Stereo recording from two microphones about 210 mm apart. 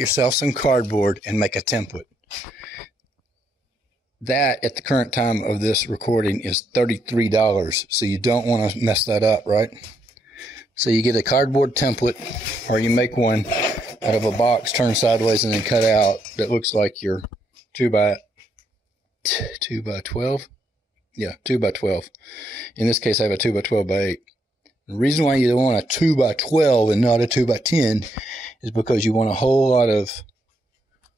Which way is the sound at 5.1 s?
40° left (ahead or behind).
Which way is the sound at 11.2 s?
45° left (ahead or behind).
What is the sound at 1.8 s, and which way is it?
Speech, 30° left (ahead or behind).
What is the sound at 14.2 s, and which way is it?
Speech, 20° left (ahead or behind).